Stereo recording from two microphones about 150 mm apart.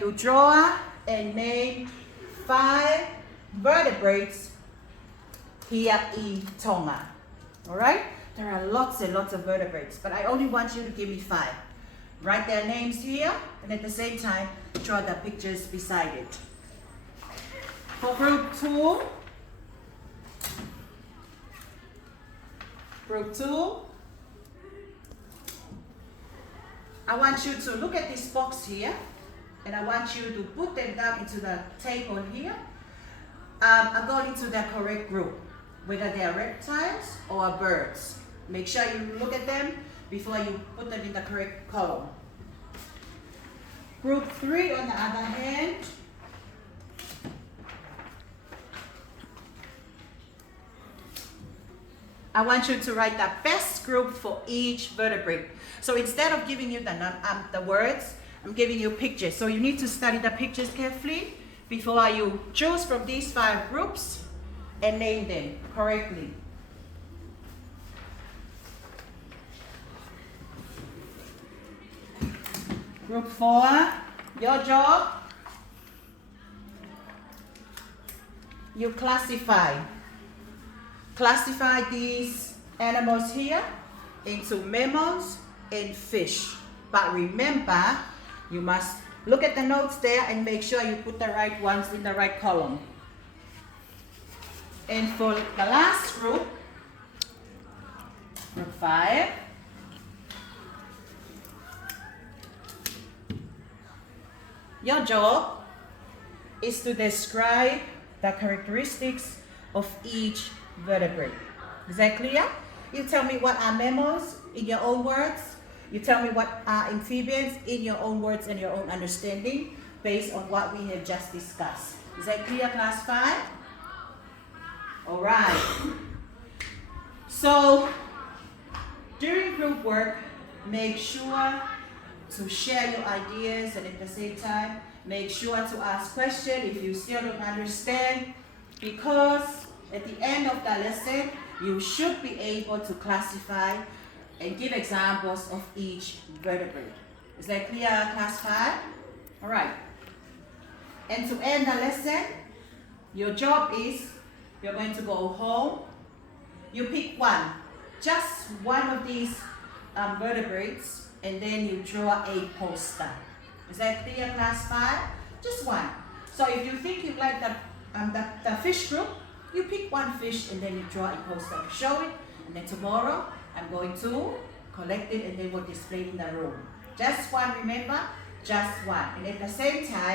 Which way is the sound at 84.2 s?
15° right (ahead or behind).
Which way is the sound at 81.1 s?
15° right (ahead or behind).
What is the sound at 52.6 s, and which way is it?
A woman's voice, 5° right (ahead or behind).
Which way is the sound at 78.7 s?
35° right (ahead or behind).